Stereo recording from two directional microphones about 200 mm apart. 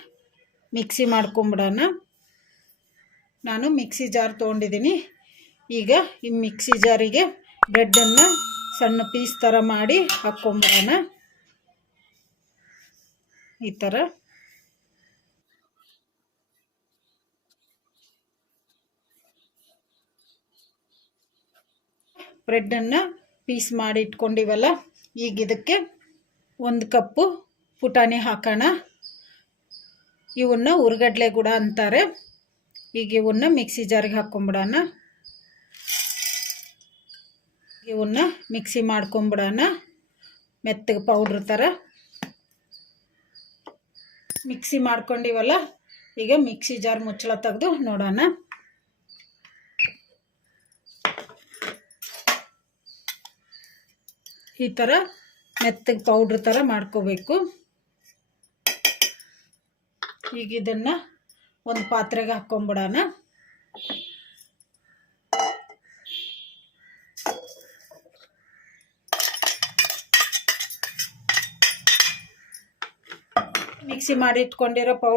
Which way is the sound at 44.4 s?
35° left (ahead or behind).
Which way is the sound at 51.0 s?
15° left (ahead or behind).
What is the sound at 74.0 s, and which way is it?
Speech, 35° left (ahead or behind).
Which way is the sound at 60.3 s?
40° left (ahead or behind).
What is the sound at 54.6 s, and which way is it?
Speech, 50° left (ahead or behind).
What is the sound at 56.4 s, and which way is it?
Speech, 55° left (ahead or behind).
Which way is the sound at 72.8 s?
15° left (ahead or behind).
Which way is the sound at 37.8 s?
40° left (ahead or behind).